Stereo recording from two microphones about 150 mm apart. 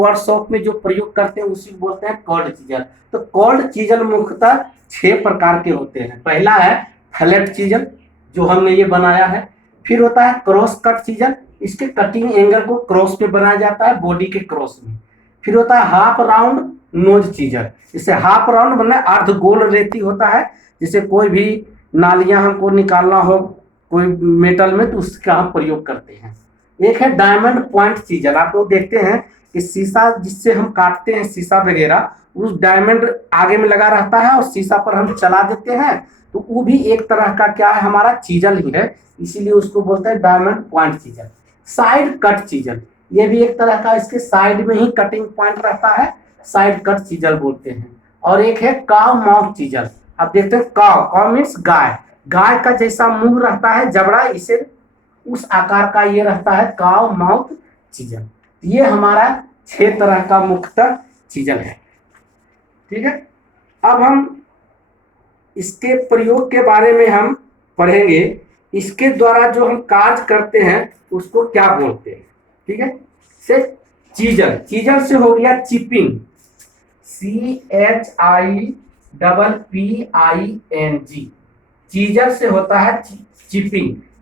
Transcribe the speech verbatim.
Word shop में जो प्रयोग करते हैं उसी बोलते हैं कॉल्ड चीजल। तो कॉल्ड चीजल मुख्यतः छह प्रकार के होते हैं। पहला है फ्लैट चीजल जो हमने ये बनाया है, फिर होता है क्रॉस कट चीजल, इसके कटिंग एंगल को क्रॉस पे बनाया जाता है बॉडी के क्रॉस में। फिर होता है हाफ राउंड नोज चीजल, इसे हाफ राउंड मतलब अर्ध गोल रेती होता है, जिसे कोई भी नालियां हमको निकालना हो कोई मेटल में तो उसका हम प्रयोग करते हैं। एक है डायमंड पॉइंट चीजल, आप लोग देखते हैं कि शीशा जिससे हम काटते हैं शीशा वगैरह, उस डायमंड आगे में लगा रहता है और शीशा पर हम चला देते हैं, तो वो भी एक तरह का क्या है हमारा चीजल ही है, इसीलिए उसको बोलते हैं diamond point chisel. Side cut chisel, ये भी एक तरह का, इसके साइड में ही कटिंग पॉइंट रहता है, साइड कट चीजल बोलते हैं। और एक है काव माउथ चीजल, आप देखते हैं काव, काव मीन्स गाय, गाय का जैसा मुंह रहता है जबड़ा, इसे उस आकार का ये रहता है काव माउथ चीजल। ये हमारा छह तरह का मुख्यतः चीजल है, ठीक है। अब हम इसके प्रयोग के बारे में हम पढ़ेंगे, इसके द्वारा जो हम कार्य करते हैं उसको क्या बोलते हैं, ठीक है। से चीजल, चीजल से हो गया chipping, C H I double P I N G, chisel से होता है चिपिंग।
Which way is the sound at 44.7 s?
40° right (ahead or behind).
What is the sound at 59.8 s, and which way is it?
Speech, 25° right (ahead or behind).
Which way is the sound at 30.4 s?
35° right (ahead or behind).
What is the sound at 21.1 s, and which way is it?
A man's voice, 35° right (ahead or behind).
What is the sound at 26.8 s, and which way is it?
Speech, 25° right (ahead or behind).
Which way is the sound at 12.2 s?
30° right (ahead or behind).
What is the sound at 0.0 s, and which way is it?
Speech, 50° right (ahead or behind).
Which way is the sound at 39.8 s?
20° right (ahead or behind).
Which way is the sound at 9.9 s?
20° right (ahead or behind).